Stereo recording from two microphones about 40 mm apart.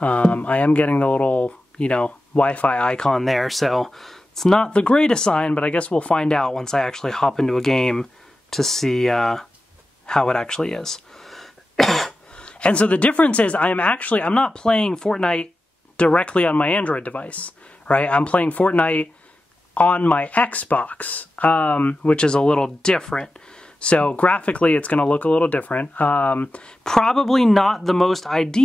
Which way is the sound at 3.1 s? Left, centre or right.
Centre.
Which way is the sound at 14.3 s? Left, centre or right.
Left.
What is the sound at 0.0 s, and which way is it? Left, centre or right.
Speech, left.